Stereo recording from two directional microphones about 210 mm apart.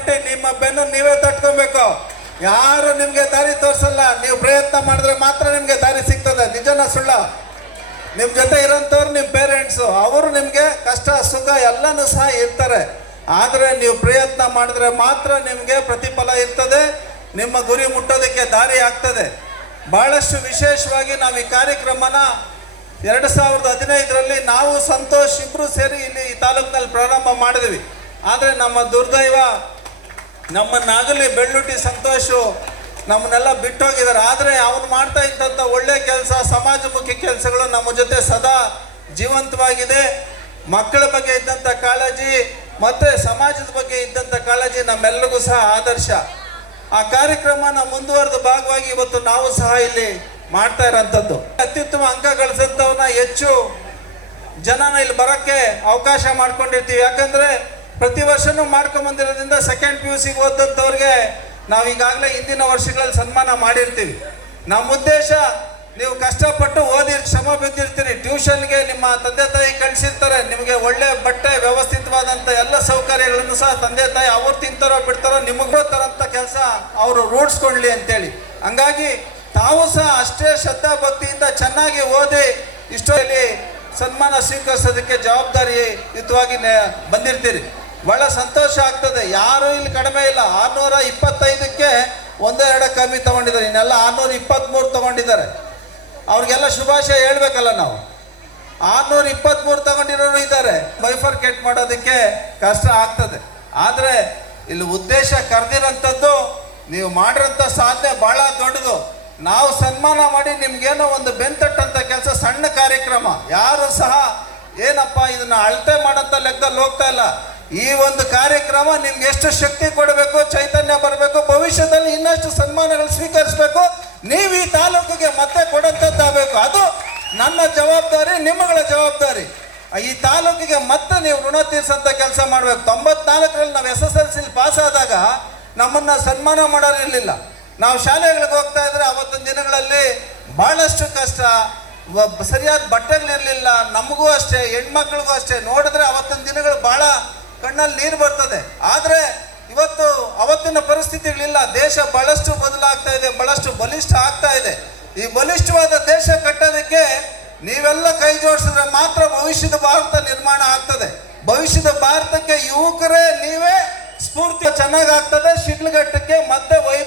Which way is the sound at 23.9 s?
50° left (ahead or behind).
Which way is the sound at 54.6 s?
55° left (ahead or behind).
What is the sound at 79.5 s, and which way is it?
A man's voice, 55° left (ahead or behind).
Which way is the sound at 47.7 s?
55° left (ahead or behind).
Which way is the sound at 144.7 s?
50° left (ahead or behind).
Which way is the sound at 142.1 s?
55° left (ahead or behind).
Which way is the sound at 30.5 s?
55° left (ahead or behind).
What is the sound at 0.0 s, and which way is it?
A man's voice, 50° left (ahead or behind).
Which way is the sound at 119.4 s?
50° left (ahead or behind).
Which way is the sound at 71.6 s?
55° left (ahead or behind).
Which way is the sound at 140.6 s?
55° left (ahead or behind).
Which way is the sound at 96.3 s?
55° left (ahead or behind).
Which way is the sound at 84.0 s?
55° left (ahead or behind).